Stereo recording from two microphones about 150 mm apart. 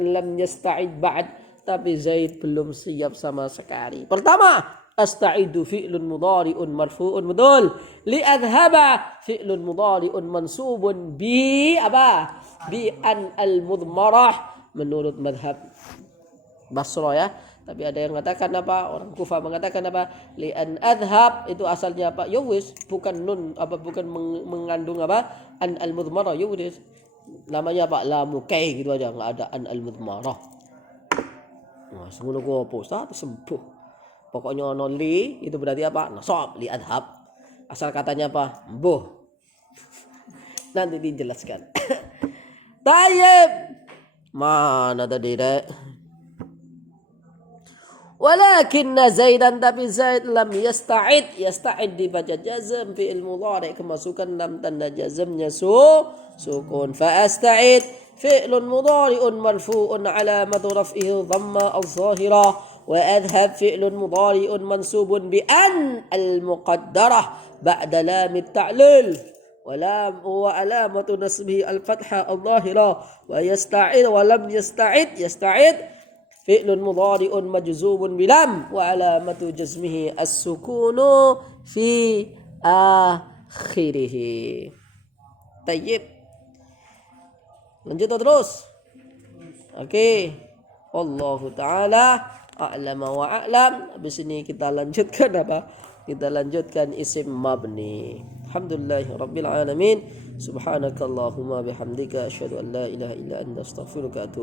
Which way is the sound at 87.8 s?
45° left (ahead or behind).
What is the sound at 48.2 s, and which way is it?
A woman's voice, 30° left (ahead or behind).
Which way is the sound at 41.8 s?
55° left (ahead or behind).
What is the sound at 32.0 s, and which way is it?
A man's voice, 40° left (ahead or behind).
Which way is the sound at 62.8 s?
45° left (ahead or behind).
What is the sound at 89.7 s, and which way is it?
A man's voice, 45° left (ahead or behind).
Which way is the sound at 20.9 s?
35° left (ahead or behind).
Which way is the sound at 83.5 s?
35° left (ahead or behind).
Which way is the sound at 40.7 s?
40° left (ahead or behind).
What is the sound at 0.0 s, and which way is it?
A woman's voice, 45° left (ahead or behind).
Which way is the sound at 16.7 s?
25° left (ahead or behind).